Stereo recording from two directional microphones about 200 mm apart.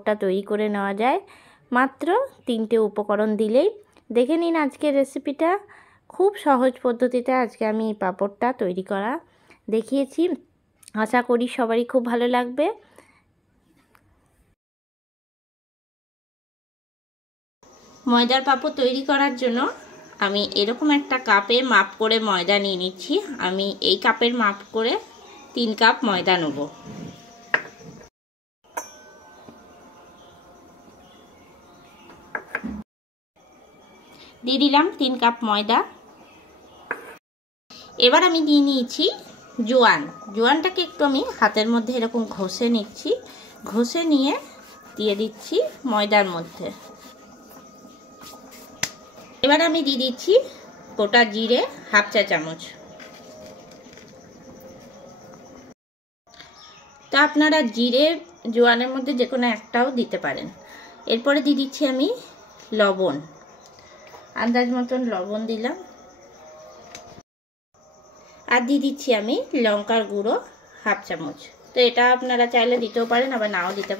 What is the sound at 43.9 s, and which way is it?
A woman's voice, 20° left (ahead or behind).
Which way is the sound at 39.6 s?
15° left (ahead or behind).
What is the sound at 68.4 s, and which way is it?
A woman's voice, 25° left (ahead or behind).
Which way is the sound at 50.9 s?
20° left (ahead or behind).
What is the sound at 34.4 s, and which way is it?
A woman's voice, 30° left (ahead or behind).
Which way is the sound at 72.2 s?
30° left (ahead or behind).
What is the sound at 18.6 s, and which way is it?
A woman's voice, 25° left (ahead or behind).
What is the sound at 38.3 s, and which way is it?
A child's voice, 5° right (ahead or behind).